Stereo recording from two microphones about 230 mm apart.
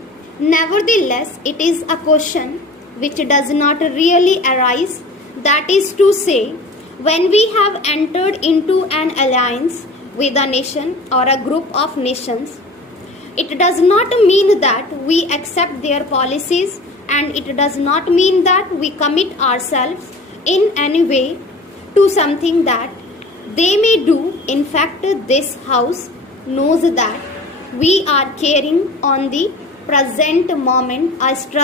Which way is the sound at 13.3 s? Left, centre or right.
Left.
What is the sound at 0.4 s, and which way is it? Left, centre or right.
A woman's voice, left.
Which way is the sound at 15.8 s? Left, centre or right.
Left.